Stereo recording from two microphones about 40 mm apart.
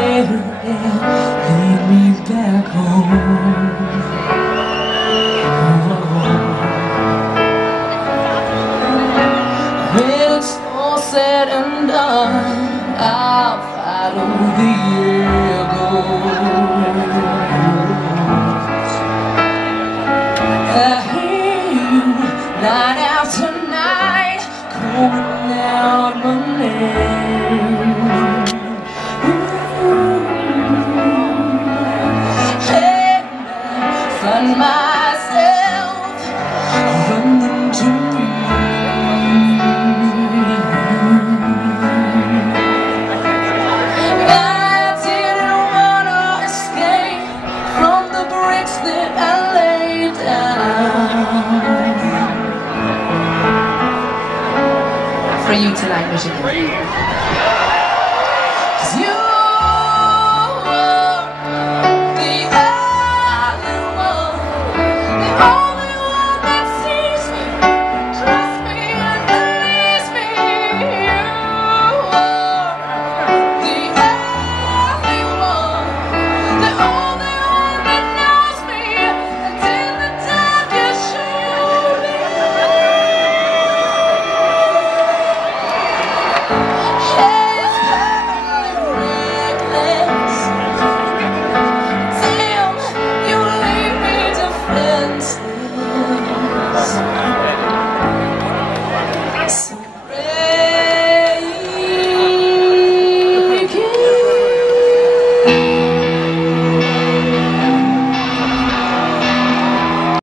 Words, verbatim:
Lead me back home. When it's all said and done, I'll follow the echoes. I hear you night after night calling out my name. Find myself running to you. I didn't want to escape from the bricks that I laid down for you tonight, Michigan. 'Cause you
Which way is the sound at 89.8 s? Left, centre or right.
Centre.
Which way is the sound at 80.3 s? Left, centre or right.
Centre.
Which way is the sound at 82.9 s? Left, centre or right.
Centre.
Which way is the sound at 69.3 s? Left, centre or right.
Centre.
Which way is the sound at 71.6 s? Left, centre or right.
Centre.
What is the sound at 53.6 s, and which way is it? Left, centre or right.
Music, centre.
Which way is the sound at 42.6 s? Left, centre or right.
Centre.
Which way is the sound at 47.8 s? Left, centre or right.
Centre.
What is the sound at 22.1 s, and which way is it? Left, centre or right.
Music, centre.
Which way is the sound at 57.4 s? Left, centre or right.
Centre.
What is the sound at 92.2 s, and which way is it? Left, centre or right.
Music, centre.